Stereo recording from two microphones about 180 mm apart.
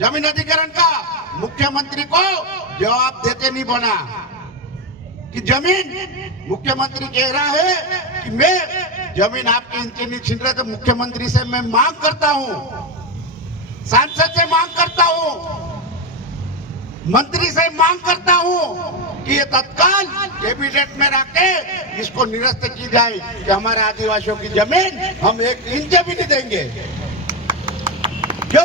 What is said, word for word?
जमीन अधिग्रहण का मुख्यमंत्री को जवाब देते नहीं बना कि जमीन मुख्यमंत्री कह रहा है कि मैं जमीन आपके इनके नहीं छीन रहे, तो मुख्यमंत्री से मैं मांग करता हूं, सांसद से मांग करता हूं, मंत्री से मांग करता हूं कि ये तत्काल कैबिनेट में रख के इसको निरस्त की जाए कि हमारे आदिवासियों की जमीन हम एक इंच भी नहीं देंगे।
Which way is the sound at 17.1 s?
45° left (ahead or behind).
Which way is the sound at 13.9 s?
50° left (ahead or behind).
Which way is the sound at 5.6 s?
55° left (ahead or behind).